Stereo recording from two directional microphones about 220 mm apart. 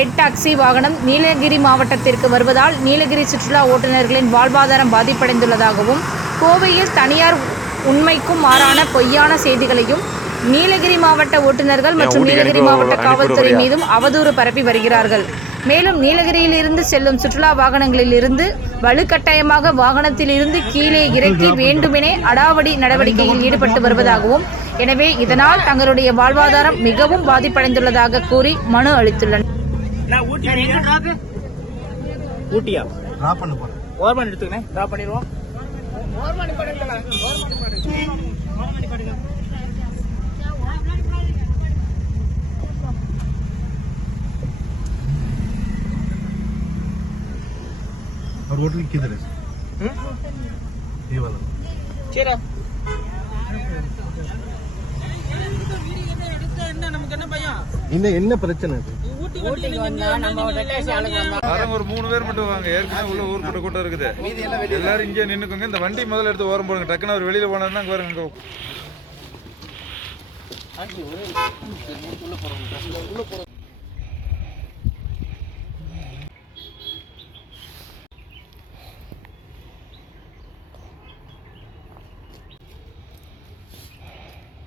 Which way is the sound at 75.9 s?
10° left (ahead or behind).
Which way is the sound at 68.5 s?
5° left (ahead or behind).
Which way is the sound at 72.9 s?
20° left (ahead or behind).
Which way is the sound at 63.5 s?
15° right (ahead or behind).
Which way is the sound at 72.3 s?
10° left (ahead or behind).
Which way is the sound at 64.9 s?
15° right (ahead or behind).